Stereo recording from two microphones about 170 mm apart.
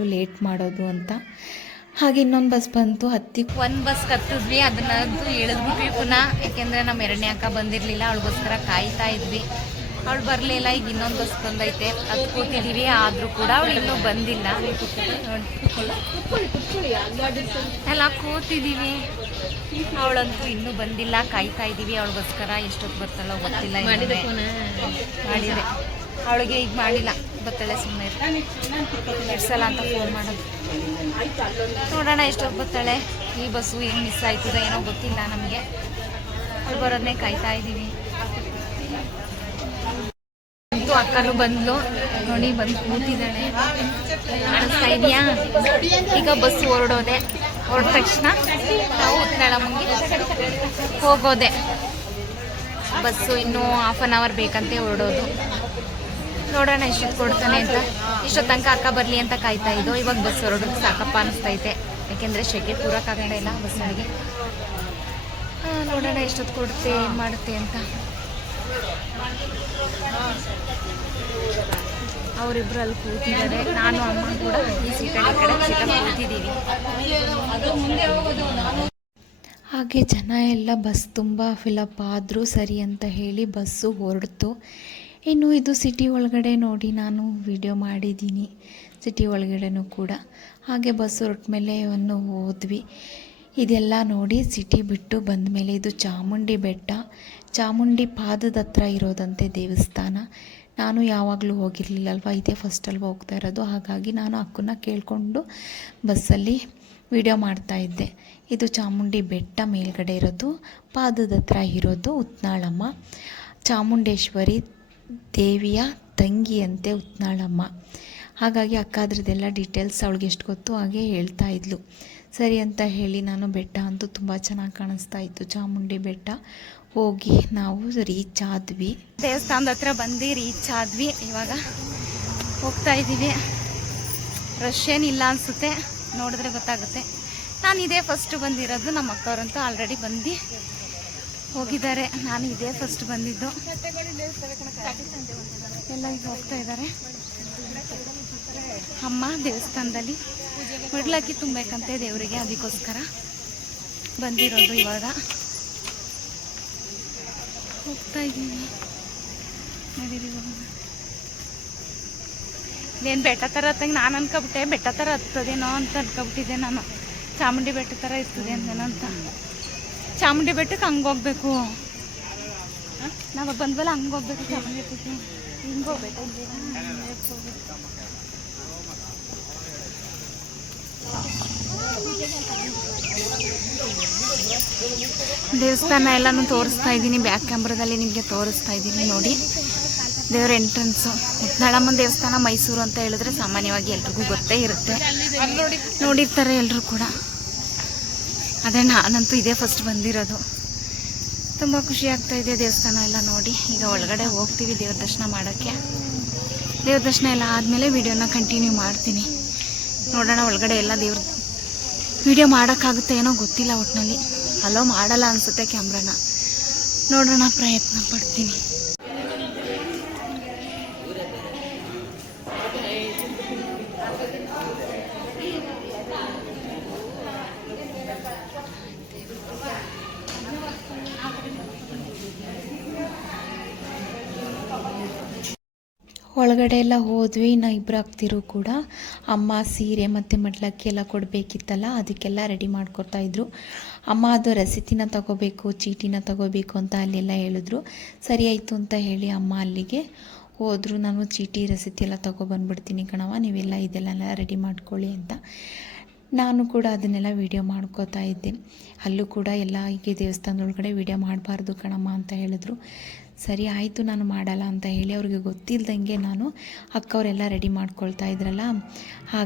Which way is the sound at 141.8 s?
Centre (ahead or behind).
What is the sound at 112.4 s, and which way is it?
A woman's voice, 50° left (ahead or behind).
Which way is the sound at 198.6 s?
Centre (ahead or behind).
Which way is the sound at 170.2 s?
Centre (ahead or behind).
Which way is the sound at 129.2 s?
5° left (ahead or behind).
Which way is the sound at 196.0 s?
Centre (ahead or behind).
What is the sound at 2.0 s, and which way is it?
A woman's voice, 50° left (ahead or behind).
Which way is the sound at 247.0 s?
45° left (ahead or behind).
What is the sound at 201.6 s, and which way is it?
Speech, centre (ahead or behind).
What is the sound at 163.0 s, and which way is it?
Speech, centre (ahead or behind).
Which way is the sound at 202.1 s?
Centre (ahead or behind).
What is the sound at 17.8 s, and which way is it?
Speech, 10° right (ahead or behind).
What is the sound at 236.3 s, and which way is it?
A woman's voice, 45° left (ahead or behind).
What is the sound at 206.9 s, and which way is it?
Speech, centre (ahead or behind).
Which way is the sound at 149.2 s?
Centre (ahead or behind).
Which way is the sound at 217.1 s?
10° right (ahead or behind).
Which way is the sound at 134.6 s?
Centre (ahead or behind).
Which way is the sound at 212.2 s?
Centre (ahead or behind).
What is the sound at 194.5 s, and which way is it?
Speech, 15° right (ahead or behind).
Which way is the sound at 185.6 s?
Centre (ahead or behind).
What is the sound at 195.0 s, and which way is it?
Speech, 60° right (ahead or behind).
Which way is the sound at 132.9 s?
Centre (ahead or behind).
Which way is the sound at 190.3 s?
Centre (ahead or behind).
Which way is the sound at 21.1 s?
Centre (ahead or behind).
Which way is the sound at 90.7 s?
50° left (ahead or behind).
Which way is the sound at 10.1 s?
Centre (ahead or behind).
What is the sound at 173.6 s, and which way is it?
Speech, 5° left (ahead or behind).